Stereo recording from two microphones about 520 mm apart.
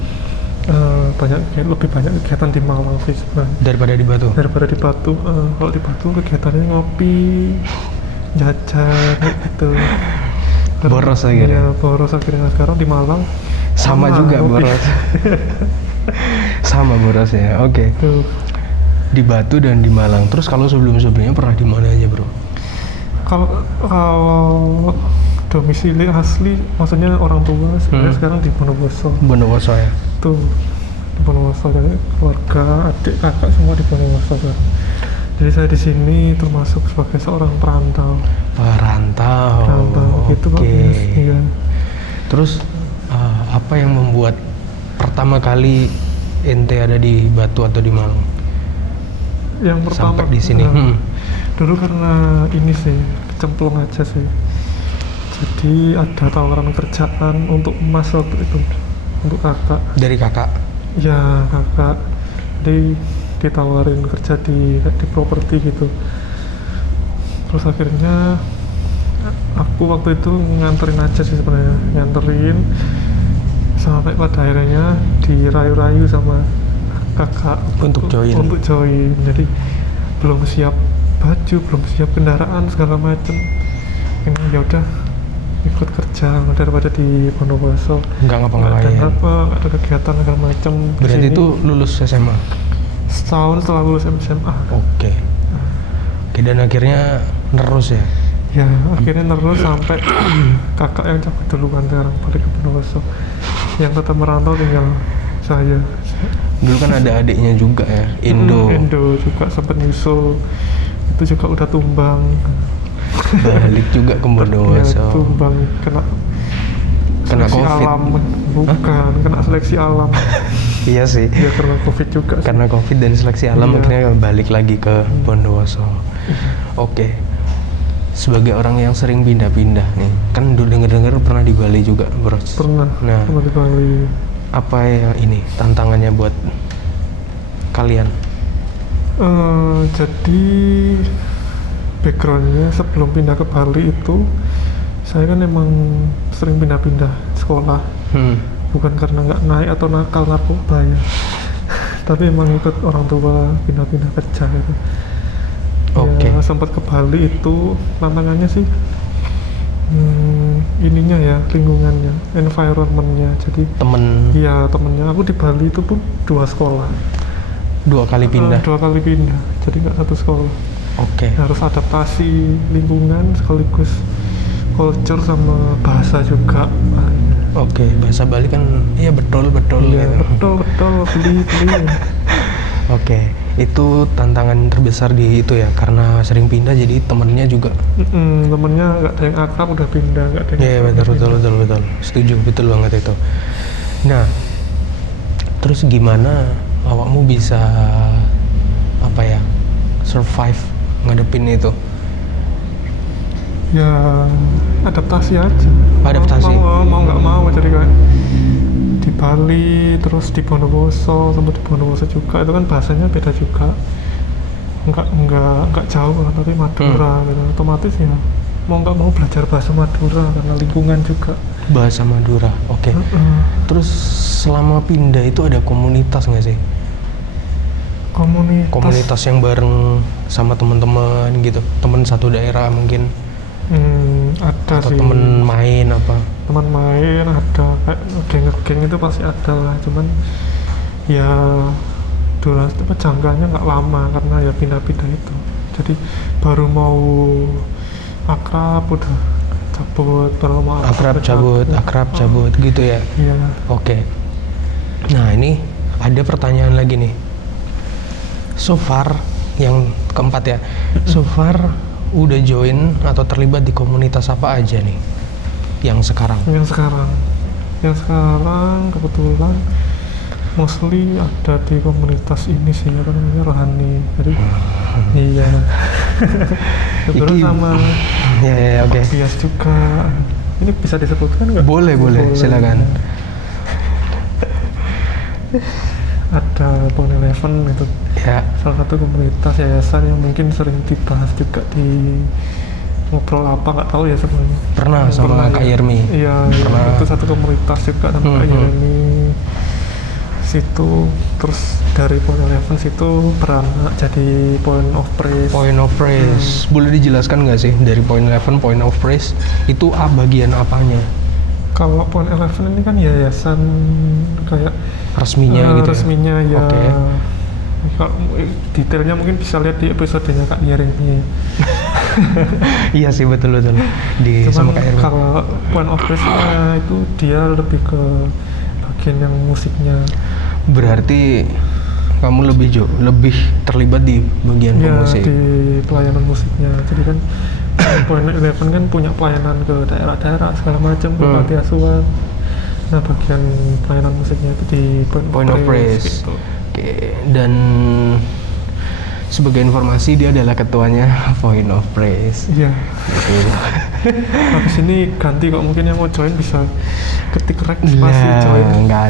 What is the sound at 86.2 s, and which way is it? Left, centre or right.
Speech, left.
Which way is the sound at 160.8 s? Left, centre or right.
Left.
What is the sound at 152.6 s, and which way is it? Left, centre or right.
A man's voice, left.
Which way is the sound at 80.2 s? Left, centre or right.
Left.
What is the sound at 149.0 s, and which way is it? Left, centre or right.
A man's voice, left.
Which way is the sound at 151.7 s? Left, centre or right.
Left.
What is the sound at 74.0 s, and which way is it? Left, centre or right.
Speech, left.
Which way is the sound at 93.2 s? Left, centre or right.
Left.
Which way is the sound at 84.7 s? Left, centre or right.
Left.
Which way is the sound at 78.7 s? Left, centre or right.
Left.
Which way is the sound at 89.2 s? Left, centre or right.
Left.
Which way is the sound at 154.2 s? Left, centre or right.
Left.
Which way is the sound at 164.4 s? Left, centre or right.
Left.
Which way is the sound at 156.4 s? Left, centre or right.
Left.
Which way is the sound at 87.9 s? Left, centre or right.
Left.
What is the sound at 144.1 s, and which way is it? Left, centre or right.
A man's voice, left.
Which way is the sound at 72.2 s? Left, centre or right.
Left.